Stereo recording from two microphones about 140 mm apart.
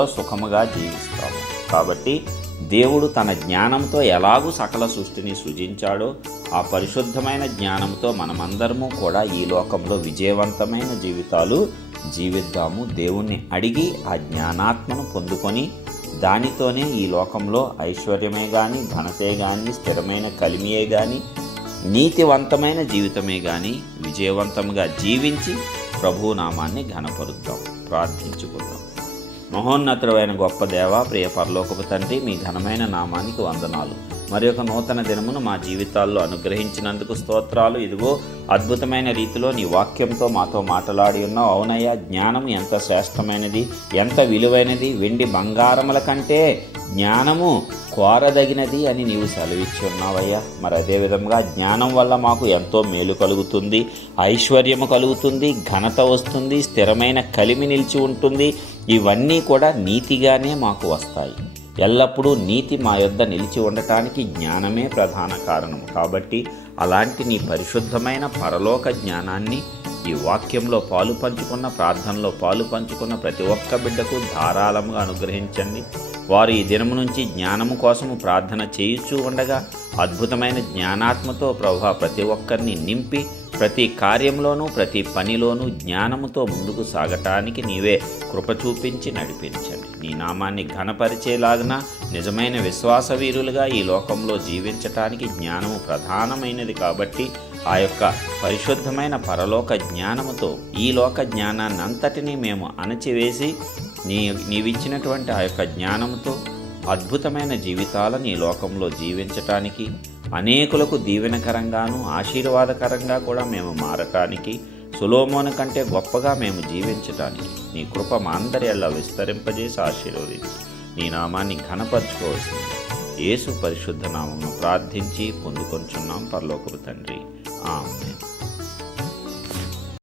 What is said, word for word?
సుఖముగా జీవిస్తాము. కాబట్టి దేవుడు తన జ్ఞానంతో ఎలాగూ సకల సృష్టిని సృజించాడో ఆ పరిశుద్ధమైన జ్ఞానంతో మనమందరము కూడా ఈ లోకంలో విజయవంతమైన జీవితాలు జీవిద్దాము. దేవుణ్ణి అడిగి ఆ జ్ఞానాత్మను పొందుకొని దానితోనే ఈ లోకంలో ఐశ్వర్యమే కానీ, ఘనతే కానీ, స్థిరమైన కలిమియే కానీ, నీతివంతమైన జీవితమే కానీ విజయవంతంగా జీవించి ప్రభు నామాన్ని ఘనపరుద్దాం. ప్రార్థించుకుందాం. మహోన్నతుడైన గొప్ప దేవ, ప్రియ పరలోకపు తండ్రి, మీ ఘనమైన నామానికి వందనాలు. మరి ఒక నూతన దినమును మా జీవితాల్లో అనుగ్రహించినందుకు స్తోత్రాలు. ఇదిగో అద్భుతమైన రీతిలో నీ వాక్యంతో మాతో మాట్లాడి ఉన్నావు. అవునయ్యా, జ్ఞానం ఎంత శ్రేష్టమైనది, ఎంత విలువైనది, వెండి బంగారముల కంటే జ్ఞానము కోరదగినది అని నీవు సెలవిచ్చి ఉన్నావయ్యా. మరి అదేవిధంగా జ్ఞానం వల్ల మాకు ఎంతో మేలు కలుగుతుంది, ఐశ్వర్యము కలుగుతుంది, ఘనత వస్తుంది, స్థిరమైన కలిమి నిలిచి ఉంటుంది. ఇవన్నీ కూడా నీతిగానే మాకు వస్తాయి. ఎల్లప్పుడూ నీతి మా యొద్ద నిలిచి ఉండటానికి జ్ఞానమే ప్రధాన కారణం. కాబట్టి అలాంటి నీ పరిశుద్ధమైన పరలోక జ్ఞానాన్ని ఈ వాక్యంలో పాలు పంచుకున్న, ప్రార్థనలో పాలు పంచుకున్న ప్రతి ఒక్క బిడ్డకు ధారాళంగా అనుగ్రహించండి. వారు ఈ దినము నుంచి జ్ఞానము కోసము ప్రార్థన చేయుచూ ఉండగా అద్భుతమైన జ్ఞానాత్మతో ప్రభు ప్రతి ఒక్కరిని నింపి ప్రతి కార్యంలోనూ ప్రతి పనిలోనూ జ్ఞానముతో ముందుకు సాగటానికి నీవే కృప చూపించి నడిపించండి. నీ నామాన్ని ఘనపరిచేలాగిన నిజమైన విశ్వాస వీరులుగా ఈ లోకంలో జీవించటానికి జ్ఞానము ప్రధానమైనది. కాబట్టి ఆ యొక్క పరిశుద్ధమైన పరలోక జ్ఞానముతో ఈ లోక జ్ఞానాన్ని అంతటినీ మేము అణచివేసి నీ నీవిచ్చినటువంటి ఆ యొక్క జ్ఞానంతో అద్భుతమైన జీవితాలను ఈ లోకంలో జీవించటానికి, అనేకులకు దీవెనకరంగాను ఆశీర్వాదకరంగా కూడా మేము మారటానికి, సొలొమోను కంటే గొప్పగా మేము జీవించటానికి నీ కృప మా అందరి ఎలా విస్తరింపజేసి ఆశీర్వదించి నీ నామాన్ని ఘనపరచుకోవాల్సింది యేసు పరిశుద్ధ నామమును ప్రార్థించి పొందుకొంచున్నాం పరలోకపు తండ్రి. ఆమేన్.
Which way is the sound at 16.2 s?
20° left (ahead or behind).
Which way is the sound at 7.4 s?
5° left (ahead or behind).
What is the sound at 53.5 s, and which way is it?
A man's voice, 45° left (ahead or behind).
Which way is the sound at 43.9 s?
30° left (ahead or behind).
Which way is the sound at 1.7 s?
25° left (ahead or behind).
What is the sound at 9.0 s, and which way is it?
Speech, 25° left (ahead or behind).